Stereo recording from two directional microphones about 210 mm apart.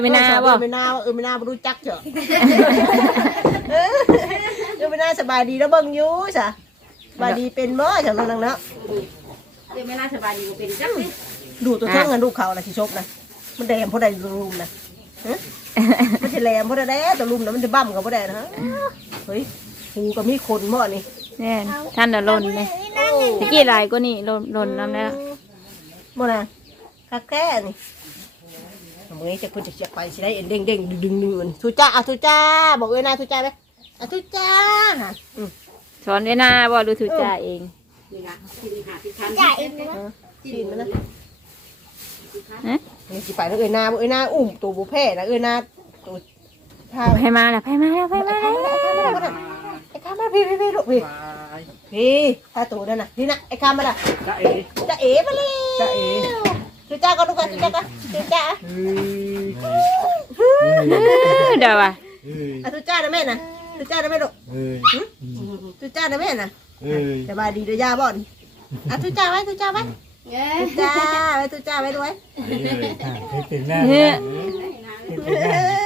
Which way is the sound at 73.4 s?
25° right (ahead or behind).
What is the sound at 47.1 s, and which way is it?
Speech, 15° right (ahead or behind).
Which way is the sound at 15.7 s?
10° right (ahead or behind).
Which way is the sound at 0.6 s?
15° left (ahead or behind).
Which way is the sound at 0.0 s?
15° right (ahead or behind).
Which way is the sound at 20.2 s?
10° left (ahead or behind).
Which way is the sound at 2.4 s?
15° right (ahead or behind).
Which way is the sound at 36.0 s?
5° right (ahead or behind).